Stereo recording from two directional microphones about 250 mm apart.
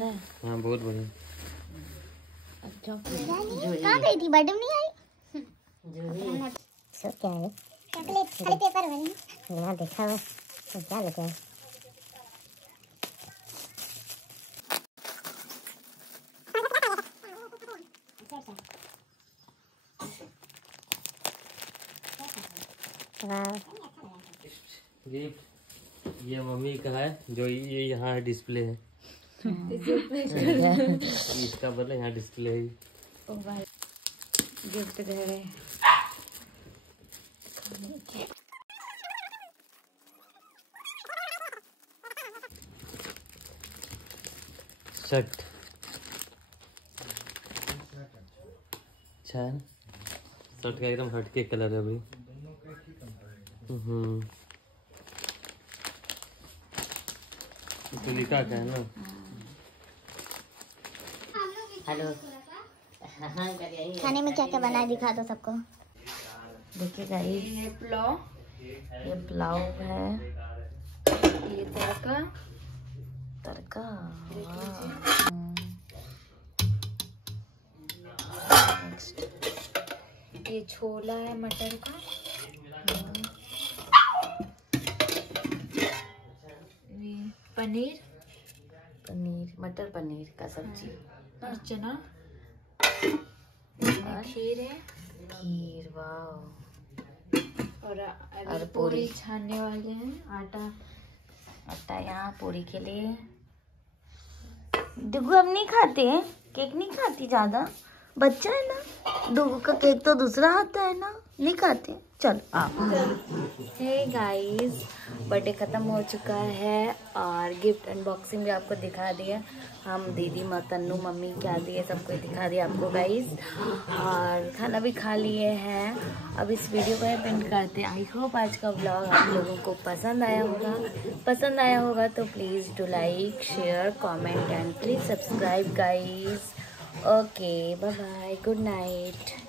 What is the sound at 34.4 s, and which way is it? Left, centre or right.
Crumpling, centre.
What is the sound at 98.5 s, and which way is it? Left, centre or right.
Speech, centre.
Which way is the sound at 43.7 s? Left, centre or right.
Centre.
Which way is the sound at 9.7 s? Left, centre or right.
Left.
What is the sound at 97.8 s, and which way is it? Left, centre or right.
Speech, right.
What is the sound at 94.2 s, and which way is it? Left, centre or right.
Speech, right.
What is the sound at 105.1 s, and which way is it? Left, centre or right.
Speech, centre.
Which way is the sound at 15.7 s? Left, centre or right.
Centre.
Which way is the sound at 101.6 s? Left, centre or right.
Centre.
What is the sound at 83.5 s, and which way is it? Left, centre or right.
Dog, centre.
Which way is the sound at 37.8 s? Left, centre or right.
Right.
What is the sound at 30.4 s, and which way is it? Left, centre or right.
Speech, right.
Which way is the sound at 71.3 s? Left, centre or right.
Right.